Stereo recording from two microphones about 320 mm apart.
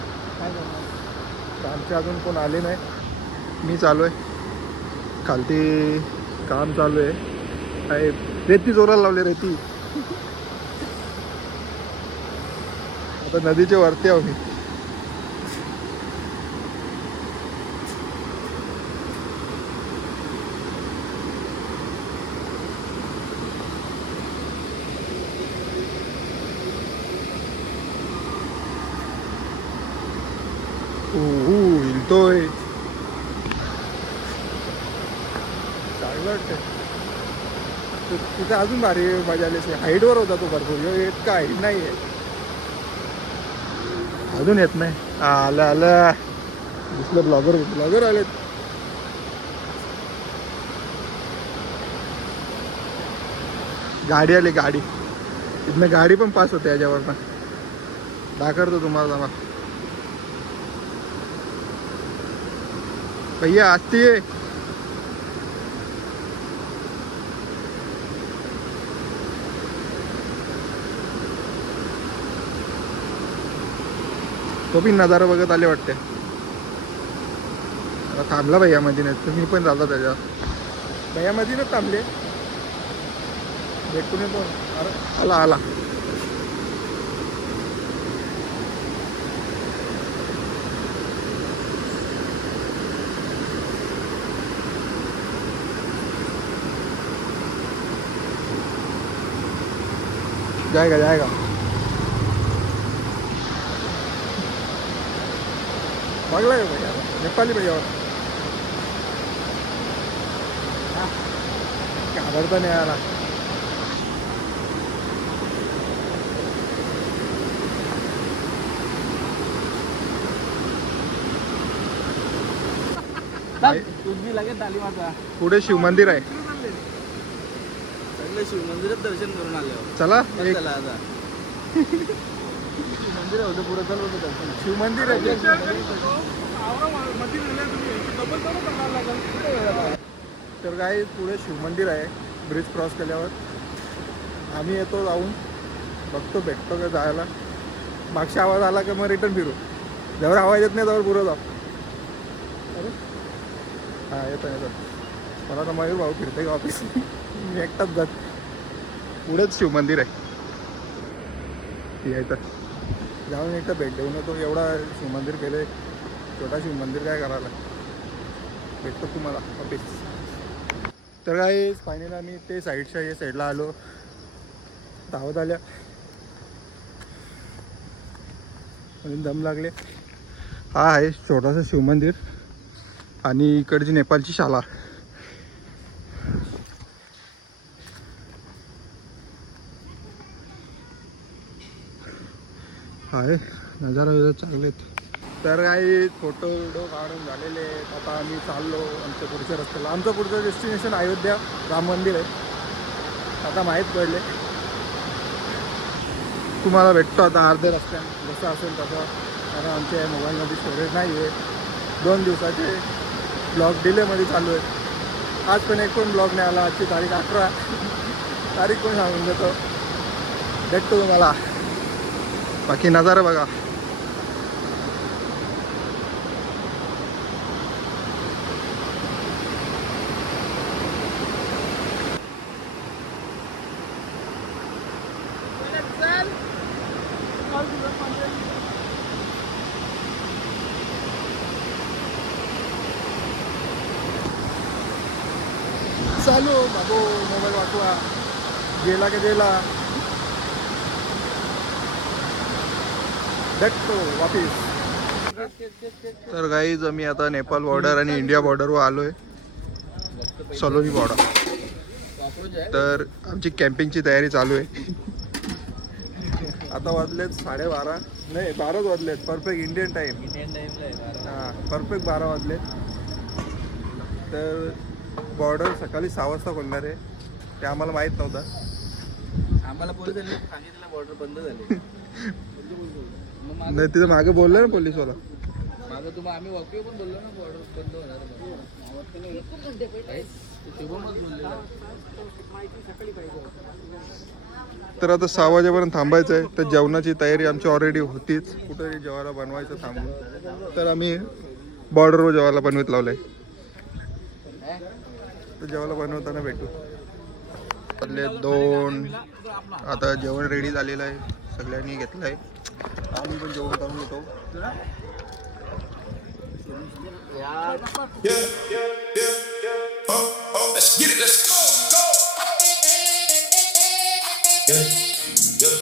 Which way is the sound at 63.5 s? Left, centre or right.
Centre.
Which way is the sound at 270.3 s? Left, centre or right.
Left.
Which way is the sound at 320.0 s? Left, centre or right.
Centre.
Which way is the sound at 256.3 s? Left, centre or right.
Centre.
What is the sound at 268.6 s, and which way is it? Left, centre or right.
Speech, centre.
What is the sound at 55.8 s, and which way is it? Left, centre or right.
Speech, right.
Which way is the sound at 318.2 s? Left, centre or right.
Centre.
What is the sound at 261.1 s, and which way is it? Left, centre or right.
Pigeon, centre.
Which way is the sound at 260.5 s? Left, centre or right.
Centre.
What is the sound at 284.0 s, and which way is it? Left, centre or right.
Speech, right.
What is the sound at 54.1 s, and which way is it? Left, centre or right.
Speech, centre.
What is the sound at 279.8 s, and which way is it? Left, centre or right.
A man's voice, centre.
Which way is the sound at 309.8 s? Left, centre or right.
Centre.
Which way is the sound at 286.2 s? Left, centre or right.
Left.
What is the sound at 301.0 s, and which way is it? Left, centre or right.
A man's voice, centre.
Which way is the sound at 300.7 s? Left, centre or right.
Left.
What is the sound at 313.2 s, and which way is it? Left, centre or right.
A man's voice, centre.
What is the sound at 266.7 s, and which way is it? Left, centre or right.
A man's voice, centre.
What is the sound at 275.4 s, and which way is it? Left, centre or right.
Speech, centre.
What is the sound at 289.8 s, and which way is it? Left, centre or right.
Speech, left.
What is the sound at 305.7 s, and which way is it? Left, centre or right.
A man's voice, centre.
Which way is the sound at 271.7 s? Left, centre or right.
Centre.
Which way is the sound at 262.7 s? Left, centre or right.
Centre.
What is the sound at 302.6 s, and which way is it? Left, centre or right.
Speech, centre.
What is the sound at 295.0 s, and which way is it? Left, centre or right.
A man's voice, centre.